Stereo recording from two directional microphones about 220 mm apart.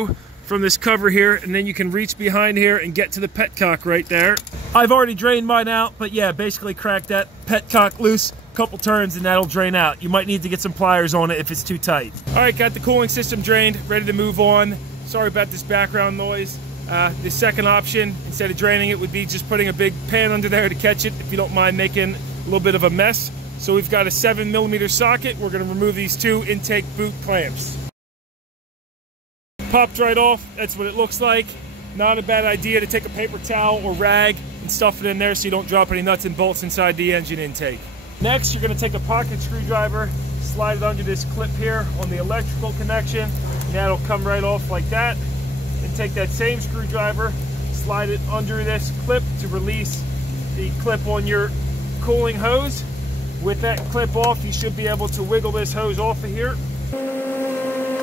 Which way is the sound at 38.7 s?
25° right (ahead or behind).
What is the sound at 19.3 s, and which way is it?
Speech, 50° right (ahead or behind).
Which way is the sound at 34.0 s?
55° right (ahead or behind).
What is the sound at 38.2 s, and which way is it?
Speech, 25° right (ahead or behind).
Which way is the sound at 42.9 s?
5° right (ahead or behind).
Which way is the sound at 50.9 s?
5° right (ahead or behind).